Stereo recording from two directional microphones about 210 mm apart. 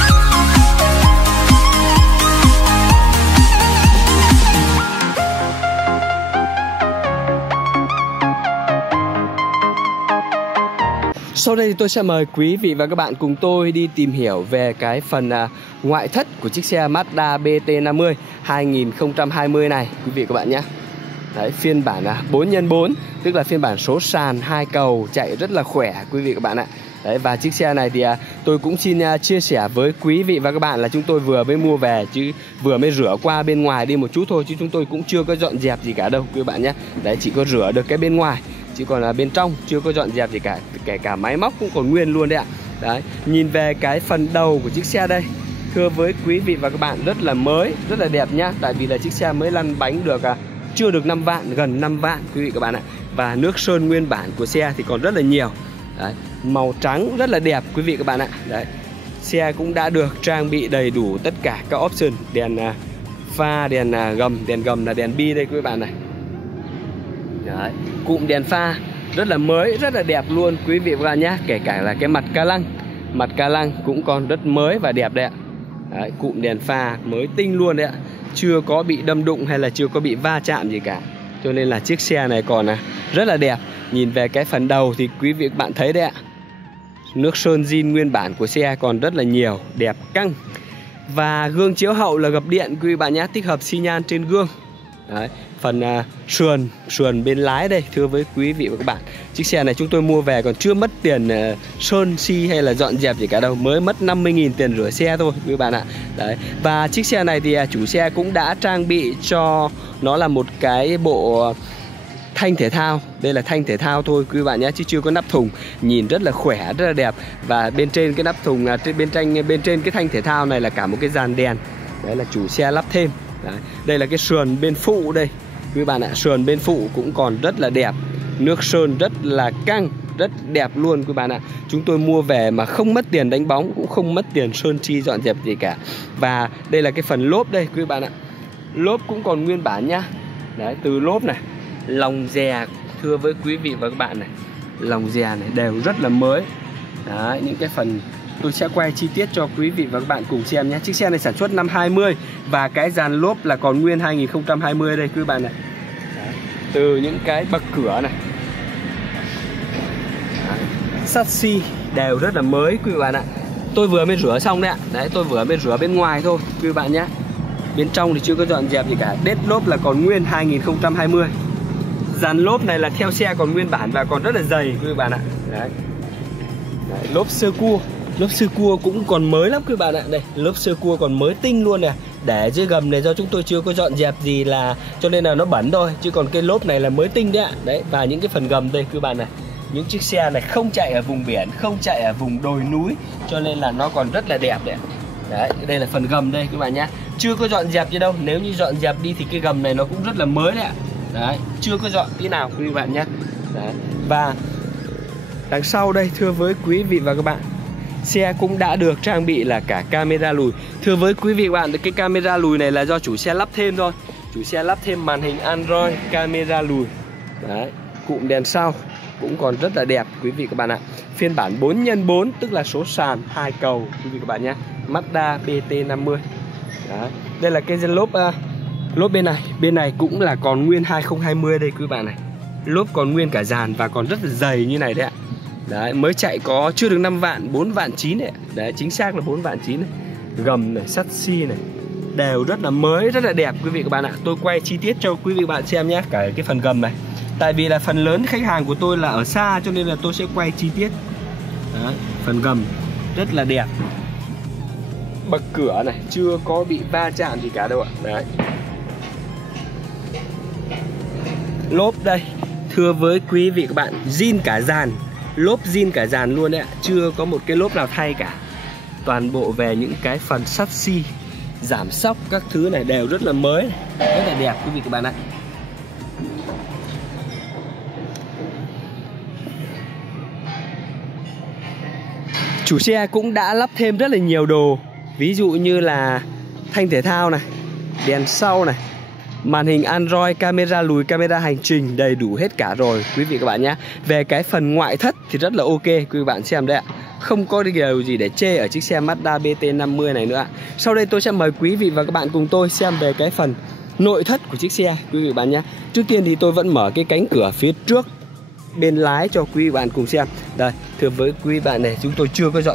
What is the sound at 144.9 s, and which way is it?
Speech, 15° left (ahead or behind).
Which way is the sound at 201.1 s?
Centre (ahead or behind).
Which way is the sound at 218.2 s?
15° left (ahead or behind).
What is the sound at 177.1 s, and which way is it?
Speech, 15° left (ahead or behind).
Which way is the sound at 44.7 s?
10° left (ahead or behind).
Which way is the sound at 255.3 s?
15° left (ahead or behind).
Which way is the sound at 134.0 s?
Centre (ahead or behind).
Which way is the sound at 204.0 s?
10° left (ahead or behind).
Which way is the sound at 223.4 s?
10° left (ahead or behind).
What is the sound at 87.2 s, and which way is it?
Speech, 5° left (ahead or behind).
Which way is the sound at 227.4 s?
10° left (ahead or behind).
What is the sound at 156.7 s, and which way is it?
Speech, centre (ahead or behind).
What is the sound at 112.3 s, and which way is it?
Speech, 5° right (ahead or behind).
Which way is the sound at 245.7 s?
5° right (ahead or behind).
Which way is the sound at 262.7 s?
5° right (ahead or behind).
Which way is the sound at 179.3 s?
15° right (ahead or behind).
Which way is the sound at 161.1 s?
15° left (ahead or behind).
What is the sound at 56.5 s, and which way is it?
Speech, 5° right (ahead or behind).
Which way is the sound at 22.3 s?
10° right (ahead or behind).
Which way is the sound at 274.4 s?
5° left (ahead or behind).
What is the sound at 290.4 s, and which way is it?
Speech, 10° left (ahead or behind).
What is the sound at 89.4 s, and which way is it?
A man's voice, 5° left (ahead or behind).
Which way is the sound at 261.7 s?
15° left (ahead or behind).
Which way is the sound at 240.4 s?
15° left (ahead or behind).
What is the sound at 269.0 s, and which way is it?
Speech, 5° left (ahead or behind).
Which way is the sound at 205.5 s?
15° left (ahead or behind).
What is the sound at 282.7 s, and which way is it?
Speech, 5° left (ahead or behind).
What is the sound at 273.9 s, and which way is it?
Speech, 50° left (ahead or behind).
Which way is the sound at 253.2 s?
5° right (ahead or behind).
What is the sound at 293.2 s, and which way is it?
Speech, 10° left (ahead or behind).